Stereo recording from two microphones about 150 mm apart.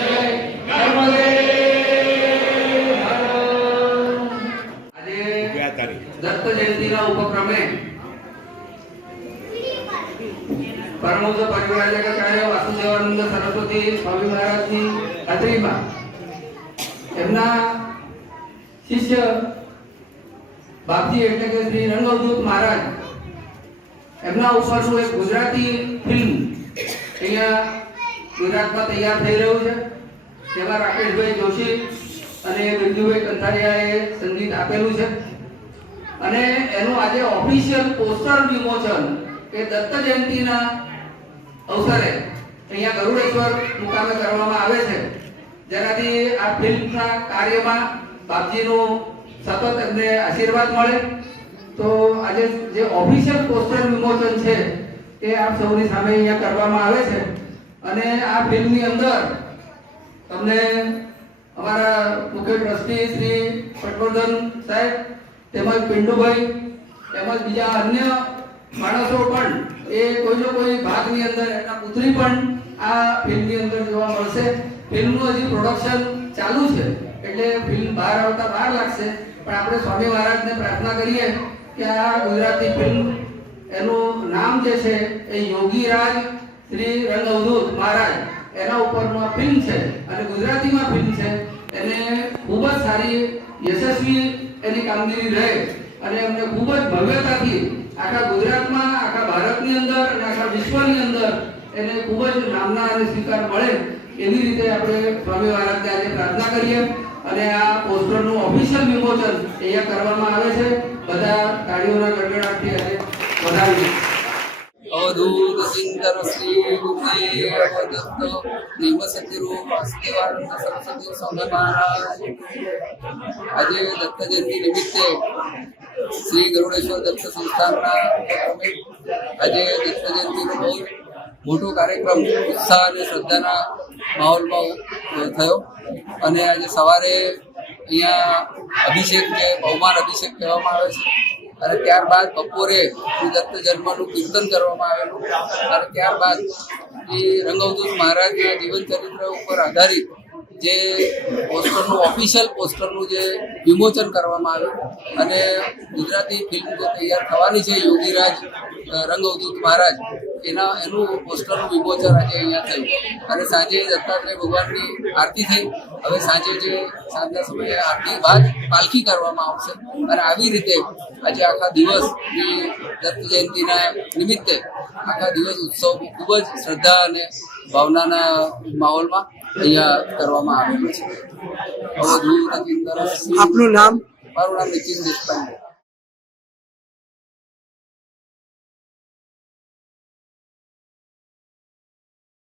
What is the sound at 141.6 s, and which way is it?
A man's voice, 30° left (ahead or behind).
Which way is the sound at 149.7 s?
35° left (ahead or behind).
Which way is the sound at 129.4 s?
35° left (ahead or behind).